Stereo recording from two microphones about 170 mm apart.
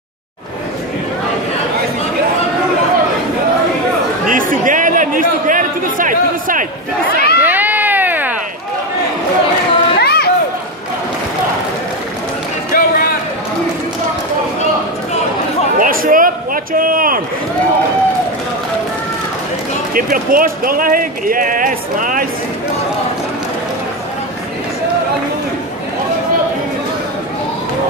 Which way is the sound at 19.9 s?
55° right (ahead or behind).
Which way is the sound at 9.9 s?
70° left (ahead or behind).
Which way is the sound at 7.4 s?
10° right (ahead or behind).